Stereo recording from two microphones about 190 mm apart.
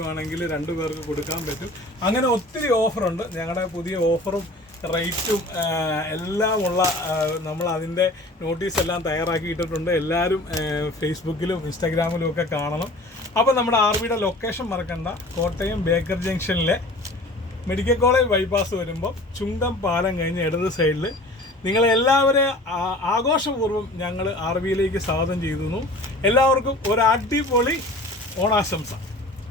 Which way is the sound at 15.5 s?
10° left (ahead or behind).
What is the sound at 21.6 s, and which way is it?
Speech, 20° left (ahead or behind).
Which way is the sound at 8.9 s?
20° left (ahead or behind).